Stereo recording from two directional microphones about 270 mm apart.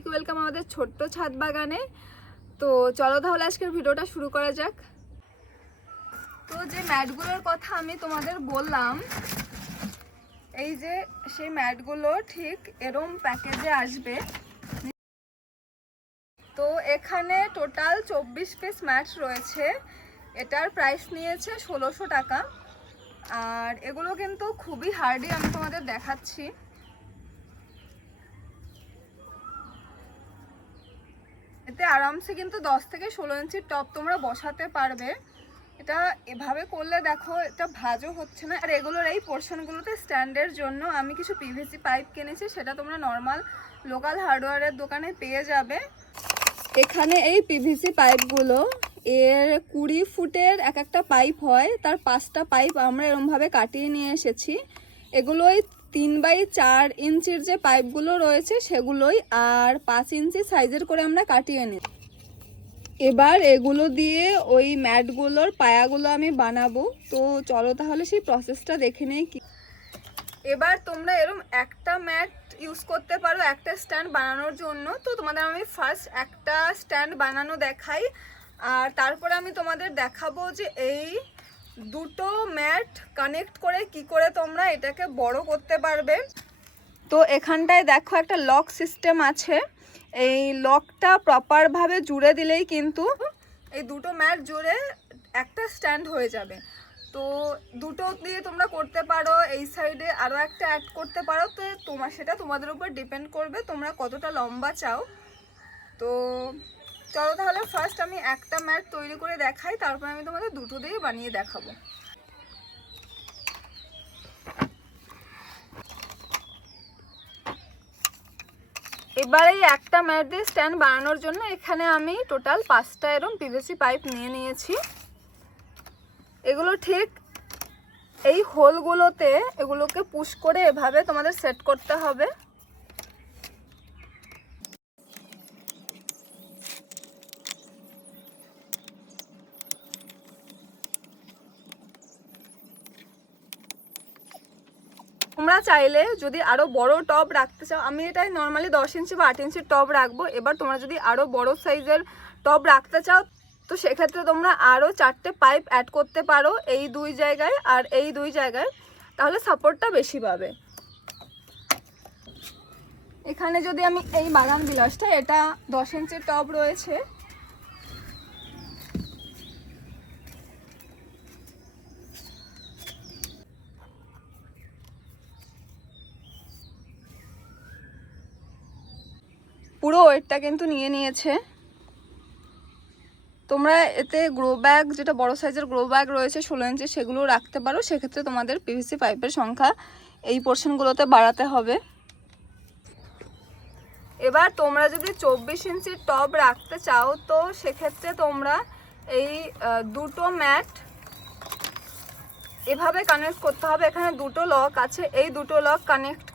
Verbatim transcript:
Welcome আমাদের ছোট্ট ছাদ বাগানে। তো চলো তাহলে আজকের ভিডিওটা শুরু করা যাক। তো যে ম্যাটগুলোর কথা আমি তোমাদের বললাম, এই যে সেই ম্যাটগুলো ঠিক এরম প্যাকেজে আসবে। তো এখানে টোটাল চব্বিশ পিস ম্যাট রয়েছে। এটার প্রাইস নিয়েছে ষোলোশো টাকা। আর এগুলো কিন্তু খুবই হার্ডি, আমি তোমাদের দেখাচ্ছি। এতে আরামসে কিন্তু দশ থেকে ষোলো ইঞ্চির টপ তোমরা বসাতে পারবে। এটা এভাবে করলে দেখো এটা ভাঁজও হচ্ছে না। আর এগুলোর এই পোর্শনগুলোতে স্ট্যান্ডের জন্য আমি কিছু পিভিসি পাইপ কিনেছি, সেটা তোমরা নর্মাল লোকাল হার্ডওয়্যারের দোকানে পেয়ে যাবে। এখানে এই পিভিসি পাইপগুলো এর কুড়ি ফুটের এক একটা পাইপ হয়, তার পাঁচটা পাইপ আমরা এরমভাবে কাটিয়ে নিয়ে এসেছি। এগুলোই তিন বাই চার ইঞ্চির যে পাইপগুলো রয়েছে সেগুলোই, আর পাঁচ ইঞ্চি সাইজের করে আমরা কাটিয়ে নিই। এবার এগুলো দিয়ে ওই ম্যাটগুলোর পায়াগুলো আমি বানাবো। তো চলো তাহলে সেই প্রসেসটা দেখে নেই। কি এবার তোমরা এরম একটা ম্যাট ইউজ করতে পারো একটা স্ট্যান্ড বানানোর জন্য। তো তোমাদের আমি ফার্স্ট একটা স্ট্যান্ড বানানো দেখাই, আর তারপরে আমি তোমাদের দেখাবো যে এই দুটো ম্যাট কানেক্ট করে কি করে তোমরা এটাকে বড় করতে পারবে। তো এখানটায় দেখো একটা লক সিস্টেম আছে। এই লকটা প্রপারভাবে জুড়ে দিলেই কিন্তু এই দুটো ম্যাট জুড়ে একটা স্ট্যান্ড হয়ে যাবে। তো দুটো দিয়ে তোমরা করতে পারো, এই সাইডে আরও একটা অ্যাড করতে পারো। তো তোমার সেটা তোমাদের উপর ডিপেন্ড করবে তোমরা কতটা লম্বা চাও। তো চলো তাহলে ফার্স্ট আমি একটা ম্যাট তৈরি করে দেখাই, তারপর আমি তোমাদের দুটো দিয়ে বানিয়ে দেখাবো। এবার এই একটা ম্যাট দিয়ে স্ট্যান্ড বানানোর জন্য এখানে আমি টোটাল পাঁচটা এরকম পিভিসি পাইপ নিয়ে নিয়েছি। এগুলো ঠিক এই হোলগুলোতে এগুলোকে পুশ করে এভাবে তোমাদের সেট করতে হবে। তোমরা চাইলে যদি আরও বড় টব রাখতে চাও, আমি এটাই নর্মালি দশ ইঞ্চি বা আট ইঞ্চির টব রাখবো। এবার তোমরা যদি আরও বড় সাইজের টব রাখতে চাও তো সেক্ষেত্রে তোমরা আরও চারটে পাইপ অ্যাড করতে পারো, এই দুই জায়গায় আর এই দুই জায়গায়, তাহলে সাপোর্টটা বেশি পাবে। এখানে যদি আমি এই বাগান বিলাসটা, এটা দশ ইঞ্চির টব রয়েছে। পুরো ওয়েটটা কিন্তু নিয়ে নিয়েছে। তোমরা এতে গ্রো ব্যাগ, যেটা বড় সাইজের গ্রো ব্যাগ রয়েছে ষোলো ইঞ্চি, সেগুলো রাখতে পারো। সেক্ষেত্রে তোমাদের পিভিসি পাইপের সংখ্যা এই পোর্শনগুলোতে বাড়াতে হবে। এবার তোমরা যদি চব্বিশ ইঞ্চির টব রাখতে চাও তো সেক্ষেত্রে তোমরা এই দুটো ম্যাট এভাবে কানেক্ট করতে হবে। এখানে দুটো লক আছে, এই দুটো লক কানেক্ট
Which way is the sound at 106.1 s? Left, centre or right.
Centre.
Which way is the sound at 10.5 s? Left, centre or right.
Centre.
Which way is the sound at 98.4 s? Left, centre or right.
Centre.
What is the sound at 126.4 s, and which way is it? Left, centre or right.
Speech, centre.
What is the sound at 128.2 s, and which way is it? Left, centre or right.
Speech, centre.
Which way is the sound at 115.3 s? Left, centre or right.
Centre.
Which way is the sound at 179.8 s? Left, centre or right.
Centre.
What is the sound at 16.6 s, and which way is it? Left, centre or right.
Speech, centre.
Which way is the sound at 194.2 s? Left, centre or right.
Centre.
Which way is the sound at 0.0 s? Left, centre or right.
Centre.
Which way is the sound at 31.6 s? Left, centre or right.
Centre.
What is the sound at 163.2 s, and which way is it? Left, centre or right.
A woman's voice, centre.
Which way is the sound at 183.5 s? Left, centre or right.
Centre.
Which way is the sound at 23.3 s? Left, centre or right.
Centre.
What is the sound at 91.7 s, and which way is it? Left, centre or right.
A woman's voice, centre.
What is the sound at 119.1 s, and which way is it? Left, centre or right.
Speech, centre.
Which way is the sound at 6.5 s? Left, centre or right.
Centre.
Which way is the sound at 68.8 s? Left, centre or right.
Centre.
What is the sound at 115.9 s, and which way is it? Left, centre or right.
Bird flight, right.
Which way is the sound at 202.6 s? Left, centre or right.
Centre.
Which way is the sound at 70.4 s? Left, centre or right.
Centre.